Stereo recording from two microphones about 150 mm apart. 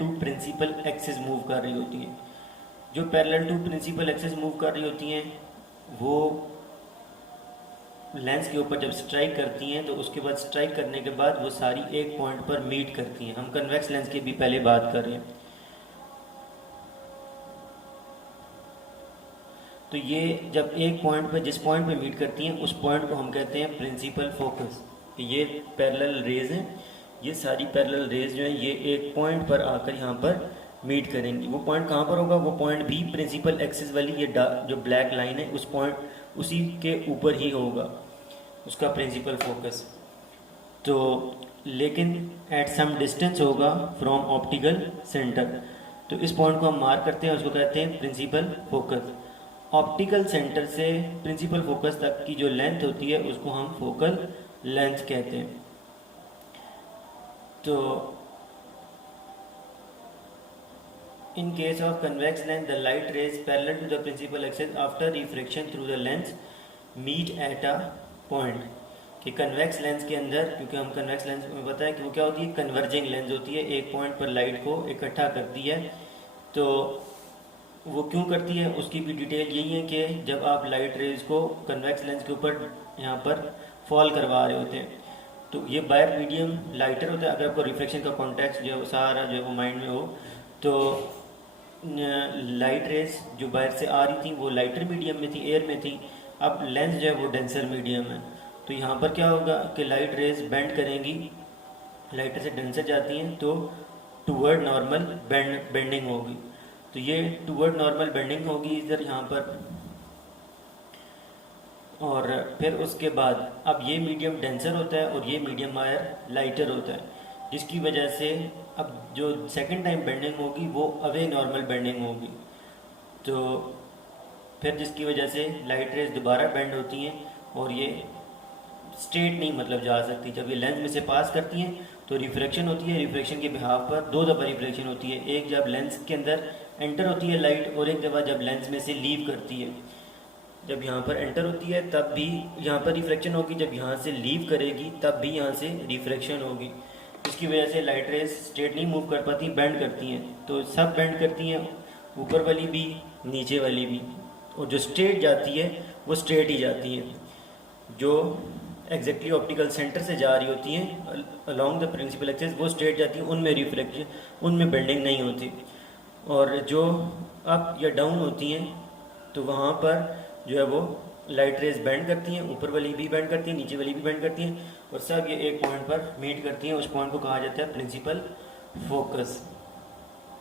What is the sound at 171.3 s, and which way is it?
Speech, 50° right (ahead or behind).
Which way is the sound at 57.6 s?
50° right (ahead or behind).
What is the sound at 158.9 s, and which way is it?
Speech, 50° right (ahead or behind).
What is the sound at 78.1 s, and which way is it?
Speech, 50° right (ahead or behind).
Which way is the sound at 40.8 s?
50° right (ahead or behind).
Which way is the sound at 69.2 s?
50° right (ahead or behind).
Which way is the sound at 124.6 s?
50° right (ahead or behind).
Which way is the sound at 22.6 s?
50° right (ahead or behind).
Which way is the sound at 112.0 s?
50° right (ahead or behind).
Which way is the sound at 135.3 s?
50° right (ahead or behind).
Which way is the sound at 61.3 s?
50° right (ahead or behind).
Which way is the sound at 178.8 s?
50° right (ahead or behind).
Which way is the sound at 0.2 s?
50° right (ahead or behind).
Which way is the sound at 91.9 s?
50° right (ahead or behind).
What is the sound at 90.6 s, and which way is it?
A man's voice, 50° right (ahead or behind).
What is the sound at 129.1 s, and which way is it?
A man's voice, 50° right (ahead or behind).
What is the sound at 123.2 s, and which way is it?
A man's voice, 50° right (ahead or behind).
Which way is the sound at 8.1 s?
50° right (ahead or behind).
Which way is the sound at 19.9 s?
50° right (ahead or behind).